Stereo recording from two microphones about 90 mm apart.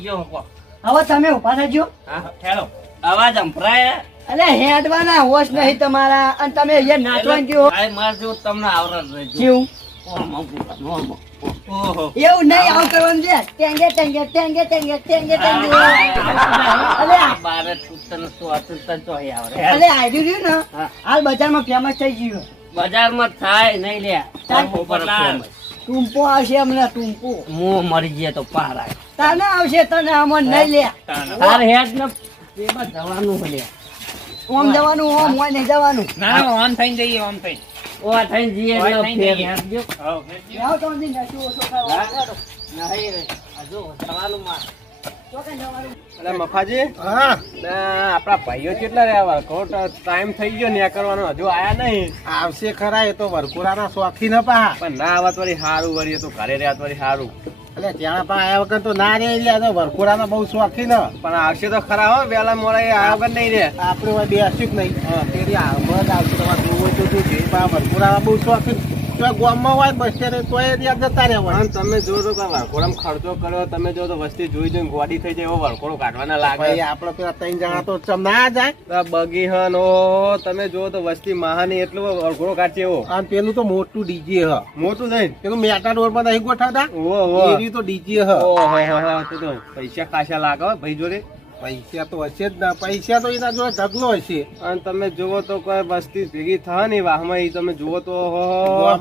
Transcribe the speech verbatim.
હવે તમે ઉભા થજો. હેલો અવાજ સંભળાય? અલે હેડવાના હોશ નહીં તમારા અને તમે અહીંયા નાચવા ગયો માર જેવું તમને આવરત રહેજો. એવું નહીં આવું કરવાનું છે. ટેંગે ટેંગે ટેંગે ટેંગે ટેંગે ટેંગે અલે બારે તને સ્વાતંત્ર તો હે આવરે. અલે આવી રહ્યું ને હાલ બજારમાં ફેમસ થઈ ગયું. બજારમાં થાય નહીં લે ટૂંપો આવશે હમણાં ટૂંપો હું મરી ગયા તો પાર આવે તને આવશે તને અમન નહીં લે તાર હેડ ને એમાં જવાનું ભલે ઓમ જવાનું ઓમ હોય નહીં જવાનું ના ના ઓમ થઈને જઈએ ઓમ થઈને ઓ થઈને જઈએ એટલે ફેર હેડજો હા ફેર તો નહીં નાચો ઓછો ખાવા નહીં રે આ જો સવાલું માર તો કે જવાનું. અલે મફાજી હા આપડા ભાઈઓ કેટલા રહ્યા કોટ ટાઈમ થઈ ગયો ને કરવાનો હજુ આયા નહીં. આવશે ખરા એ તો વરકુરાના શોખી ન પા પણ ના આવત વળી સારું વળી તો ઘરે રહ્યા વળી સારું. એટલે ત્યાં પણ આયા વગર તો ના રે રહ્યા તો વરકુરાના બહુ શોખી ન પણ આવશે તો ખરા હો વેલા મોડા આયા વગર નહીં રે આપડે બે આશિક નહીં તેરી આવત આવશે તમારે જોવું તો તું જે પા વરકુરાના બહુ શોખી ગામમાં હોય બસ સ્ટેન્ડ તોય જતા રહેવા. તમે જો તો વરઘોડામાં ખર્ચો કર્યો તમે જો તો વસ્તી જોઈ જોઈને ગોડી થઈ જાય એવો વરઘોડો કાઢવાના લાગે. આપડે પેલા ત્રણ જણા તો ચમ ના જાય બગી હન ઓ તમે જો તો વસ્તી મહાની એટલો વરઘોડો કાઢશે એવો. અને પેલું તો મોટું ડીજે હ મોટું નહીં પેલું મેટા રોડ પર નહીં ગોઠવતા એવી તો ડીજે હ પૈસા ખાસા લાગે ભાઈ જોડે. પૈસા તો હશે જ ના પૈસા તો એના જોડે ઢગલો હશે. અને તમે જુઓ તો કોઈ વસ્તી ભેગી થાય ને વાહમાં તમે જુઓ તો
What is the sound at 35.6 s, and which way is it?
A woman's voice, 35° left (ahead or behind).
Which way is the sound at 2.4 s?
Centre (ahead or behind).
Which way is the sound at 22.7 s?
10° left (ahead or behind).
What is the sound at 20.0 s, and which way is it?
A woman's voice, 40° left (ahead or behind).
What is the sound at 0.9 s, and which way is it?
Speech, 30° right (ahead or behind).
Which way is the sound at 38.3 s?
10° right (ahead or behind).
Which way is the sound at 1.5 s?
15° right (ahead or behind).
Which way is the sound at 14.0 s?
30° left (ahead or behind).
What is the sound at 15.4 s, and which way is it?
Speech, centre (ahead or behind).